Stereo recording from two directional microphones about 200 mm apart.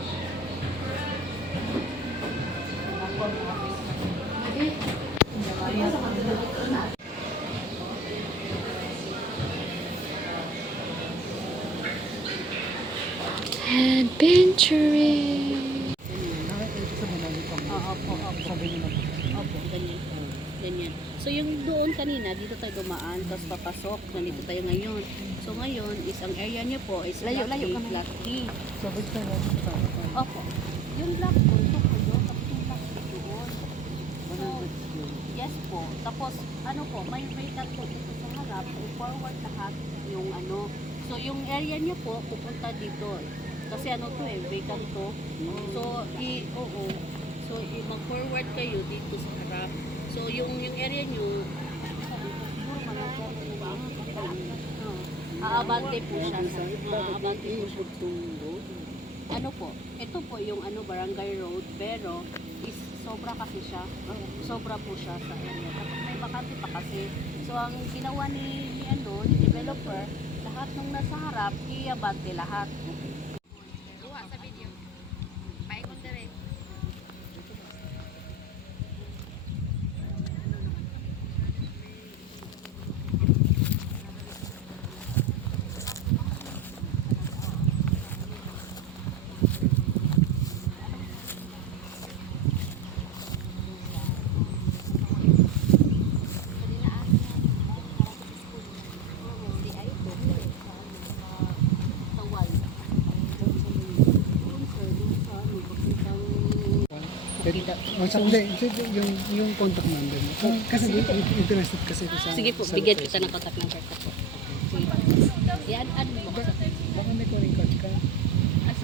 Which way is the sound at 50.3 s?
55° left (ahead or behind).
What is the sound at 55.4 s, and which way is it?
Speech, 20° right (ahead or behind).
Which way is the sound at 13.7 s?
5° left (ahead or behind).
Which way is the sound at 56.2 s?
40° right (ahead or behind).